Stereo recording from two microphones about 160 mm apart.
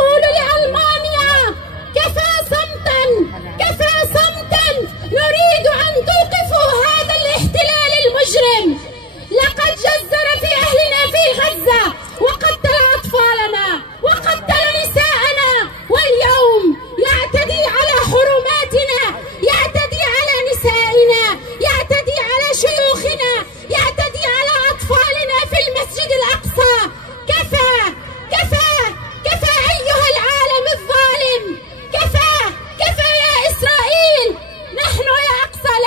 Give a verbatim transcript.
لألمانيا كفى صمتا كفى صمتا، نريد أن توقفوا هذا الاحتلال المجرم. لقد جزر في أهلنا في غزة وقتل أطفالنا وقتل نساءنا، واليوم يعتدي على حرماتنا، يعتدي على نسائنا، يعتدي على شيوخنا، يعتدي على أطفالنا في المسجد الأقصى. كفى كفى كفى أيها العالم الظالم، كفى كفى يا إسرائيل. نحن يا أقصى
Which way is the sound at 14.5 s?
30° left (ahead or behind).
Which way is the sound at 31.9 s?
25° left (ahead or behind).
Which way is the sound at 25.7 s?
25° left (ahead or behind).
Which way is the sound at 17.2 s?
30° left (ahead or behind).